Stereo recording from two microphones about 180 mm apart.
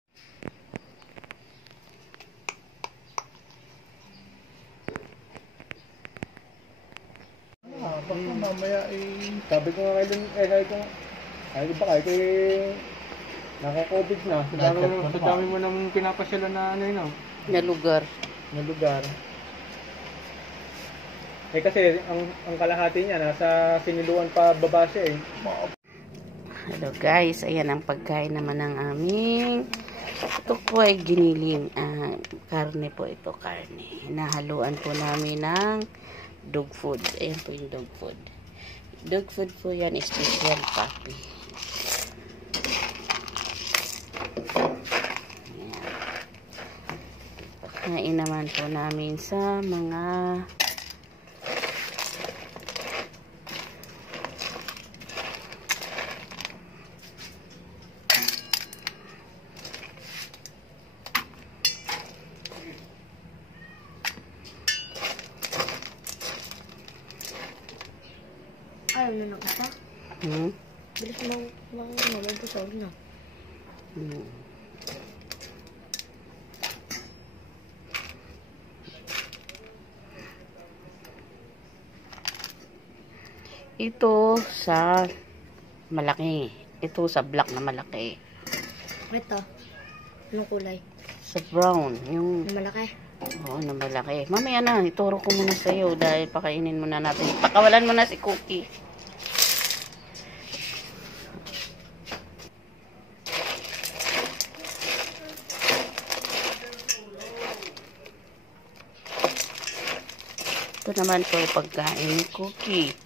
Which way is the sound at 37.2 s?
25° right (ahead or behind).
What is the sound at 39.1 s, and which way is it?
Speech, 30° right (ahead or behind).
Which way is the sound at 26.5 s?
15° right (ahead or behind).